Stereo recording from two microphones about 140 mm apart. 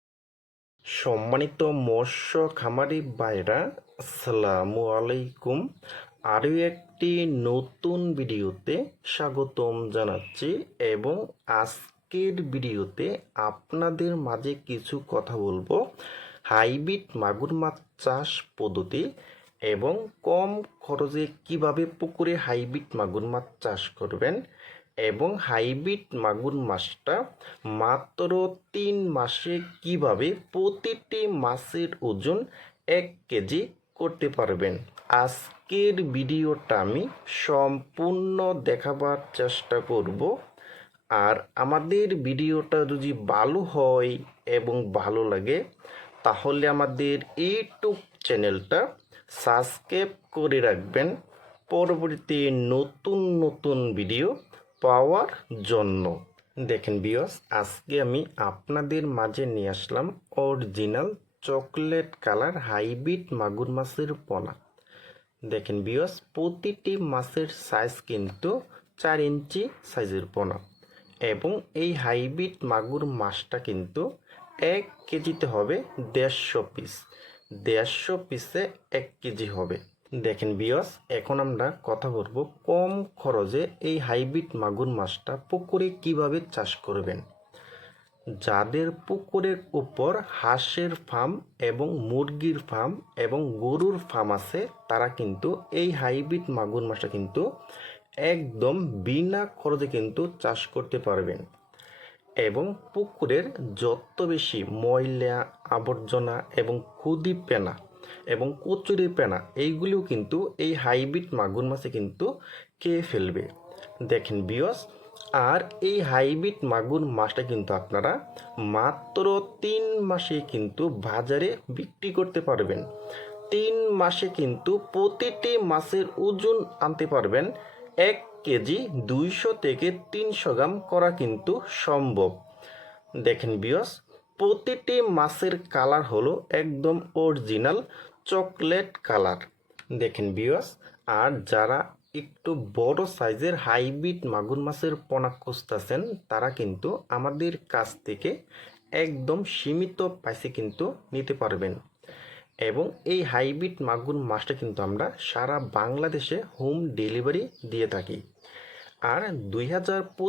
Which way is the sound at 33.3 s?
55° right (ahead or behind).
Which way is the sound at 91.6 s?
55° right (ahead or behind).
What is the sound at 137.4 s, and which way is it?
Speech, 55° right (ahead or behind).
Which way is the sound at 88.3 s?
50° right (ahead or behind).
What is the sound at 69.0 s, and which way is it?
Speech, 55° right (ahead or behind).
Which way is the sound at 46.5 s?
55° right (ahead or behind).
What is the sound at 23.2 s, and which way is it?
Speech, 50° right (ahead or behind).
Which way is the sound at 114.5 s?
50° right (ahead or behind).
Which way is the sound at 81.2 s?
45° right (ahead or behind).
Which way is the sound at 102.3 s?
55° right (ahead or behind).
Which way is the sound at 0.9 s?
55° right (ahead or behind).